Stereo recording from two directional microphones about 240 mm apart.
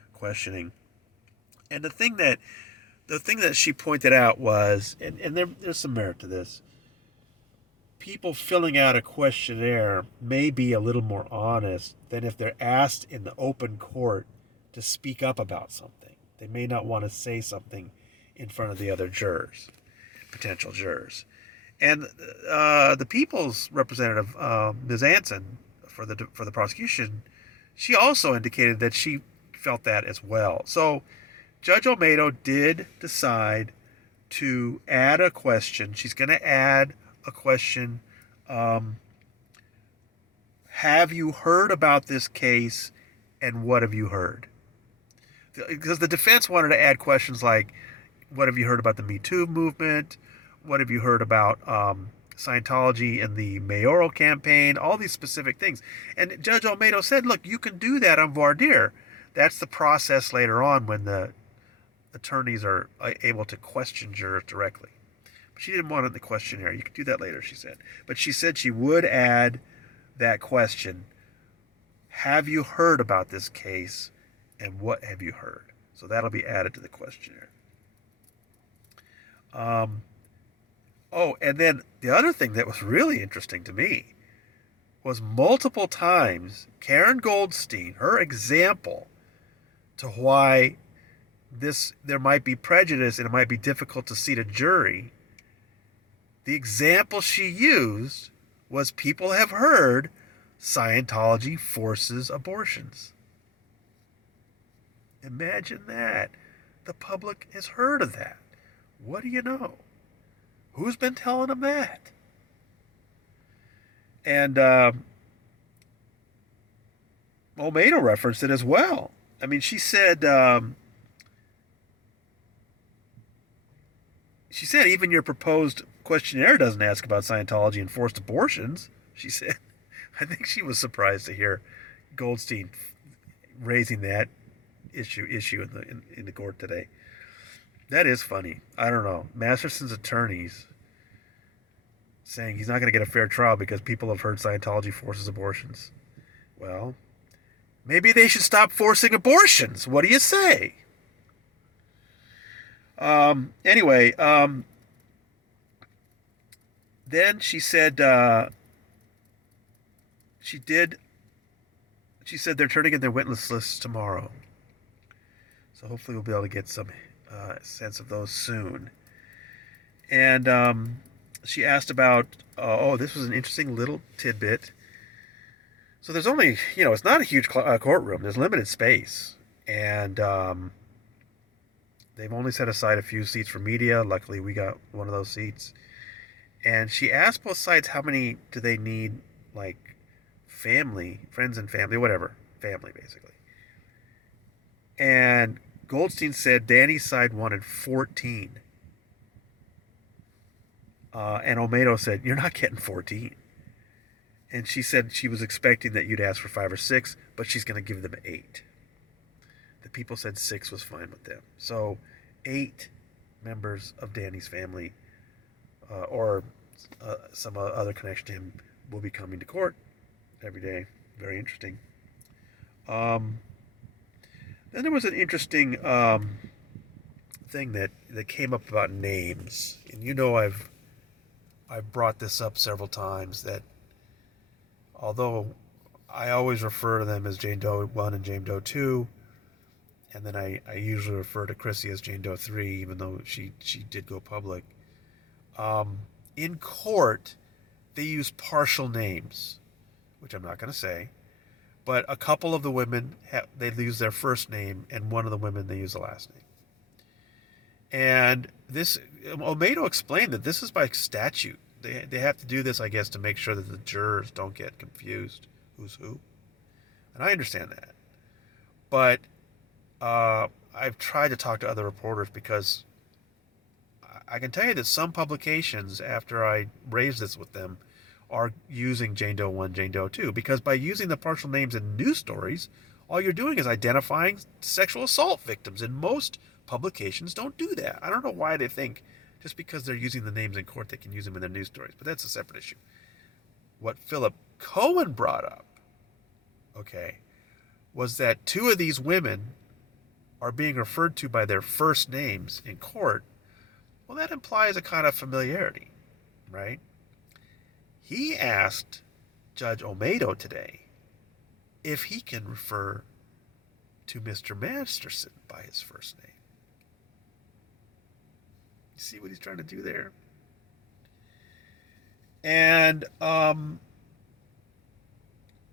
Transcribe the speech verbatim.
questioning. And the thing that the thing that she pointed out was, and, and there, there's some merit to this, people filling out a questionnaire may be a little more honest than if they're asked in the open court to speak up about something. They may not want to say something in front of the other jurors, potential jurors. And uh, the People's representative, uh, Miz Anson, for the for the prosecution, she also indicated that she felt that as well. So Judge Olmedo did decide to add a question. She's going to add a question. Um, have you heard about this case, and what have you heard? Because the defense wanted to add questions like, what have you heard about the Me Too movement? What have you heard about um, Scientology and the mayoral campaign? All these specific things. And Judge Olmedo said, look, you can do that on voir dire. That's the process later on when the attorneys are able to question jurors directly. But she didn't want it in the questionnaire. You can do that later, she said. But she said she would add that question. Have you heard about this case, and what have you heard? So that'll be added to the questionnaire. Um, oh, and then the other thing that was really interesting to me was multiple times Karen Goldstein, her example to why this there might be prejudice and it might be difficult to seat a jury, the example she used was people have heard Scientology forces abortions. Imagine that. The public has heard of that. What do you know? Who's been telling them that? And um, Olmedo referenced it as well. I mean, she said, um, she said even your proposed questionnaire doesn't ask about Scientology and forced abortions. She said, I think she was surprised to hear Goldstein raising that issue issue in the in, in the court today. That is funny. I don't know. Masterson's attorneys saying he's not going to get a fair trial because people have heard Scientology forces abortions. Well, maybe they should stop forcing abortions. What do you say? Um, anyway, um, then she said, uh, she did, she said they're turning in their witness lists tomorrow. So hopefully we'll be able to get some uh, sense of those soon. And um, she asked about, uh, oh, this was an interesting little tidbit. So there's only, you know, it's not a huge cl- uh, courtroom. There's limited space. And um, They've only set aside a few seats for media. Luckily, we got one of those seats. And she asked both sides how many do they need, like, family, friends and family, whatever. Family, basically. And Goldstein said Danny's side wanted fourteen. Uh, and Olmedo said, you're not getting fourteen. And she said she was expecting that you'd ask for five or six, but she's going to give them eight. The people said six was fine with them. So eight members of Danny's family uh, or uh, some other connection to him will be coming to court every day. Very interesting. Um, then there was an interesting um, thing that, that came up about names. And you know I've I've brought this up several times that although I always refer to them as Jane Doe one and Jane Doe two, and then I, I usually refer to Chrissy as Jane Doe three, even though she, she did go public. Um, in court, they use partial names, which I'm not going to say, but a couple of the women, have, they use their first name, and one of the women, they use the last name. And this, Olmedo explained that this is by statute. They they have to do this, I guess, to make sure that the jurors don't get confused who's who. And I understand that. But uh, I've tried to talk to other reporters because I can tell you that some publications, after I raised this with them, are using Jane Doe one, Jane Doe two. Because by using the partial names in news stories, all you're doing is identifying sexual assault victims. And most publications don't do that. I don't know why they think just because they're using the names in court, they can use them in their news stories. But that's a separate issue. What Philip Cohen brought up, okay, was that two of these women are being referred to by their first names in court. Well, that implies a kind of familiarity, right? He asked Judge Olmedo today if he can refer to Mister Masterson by his first name. You see what he's trying to do there? And um,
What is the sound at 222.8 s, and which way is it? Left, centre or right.
Speech, right.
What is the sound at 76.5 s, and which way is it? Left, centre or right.
Speech, right.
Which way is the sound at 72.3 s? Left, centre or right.
Right.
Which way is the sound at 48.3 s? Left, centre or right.
Centre.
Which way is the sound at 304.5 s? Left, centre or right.
Centre.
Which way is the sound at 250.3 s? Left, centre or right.
Right.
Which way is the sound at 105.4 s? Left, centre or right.
Centre.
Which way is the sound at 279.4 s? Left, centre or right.
Centre.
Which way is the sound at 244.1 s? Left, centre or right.
Centre.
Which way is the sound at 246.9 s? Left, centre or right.
Right.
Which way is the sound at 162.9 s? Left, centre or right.
Right.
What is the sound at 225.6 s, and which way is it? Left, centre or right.
Speech, right.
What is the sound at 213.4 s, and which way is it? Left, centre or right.
Speech, centre.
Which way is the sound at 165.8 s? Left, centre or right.
Right.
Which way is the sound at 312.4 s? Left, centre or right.
Centre.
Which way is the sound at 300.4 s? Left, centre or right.
Centre.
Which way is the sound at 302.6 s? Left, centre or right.
Right.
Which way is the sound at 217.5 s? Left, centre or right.
Centre.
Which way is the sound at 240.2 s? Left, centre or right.
Centre.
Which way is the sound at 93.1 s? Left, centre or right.
Right.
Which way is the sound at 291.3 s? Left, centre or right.
Centre.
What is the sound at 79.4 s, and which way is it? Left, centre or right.
Speech, right.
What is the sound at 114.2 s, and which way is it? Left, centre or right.
Speech, right.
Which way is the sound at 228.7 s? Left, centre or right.
Centre.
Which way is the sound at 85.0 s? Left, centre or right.
Centre.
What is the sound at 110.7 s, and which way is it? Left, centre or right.
Speech, centre.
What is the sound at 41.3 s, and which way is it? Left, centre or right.
Speech, centre.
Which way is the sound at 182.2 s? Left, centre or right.
Centre.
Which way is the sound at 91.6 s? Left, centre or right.
Right.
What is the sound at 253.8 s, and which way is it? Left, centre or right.
Speech, right.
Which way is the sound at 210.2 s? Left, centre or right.
Right.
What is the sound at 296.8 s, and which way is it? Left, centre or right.
A man's voice, right.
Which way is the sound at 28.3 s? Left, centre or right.
Centre.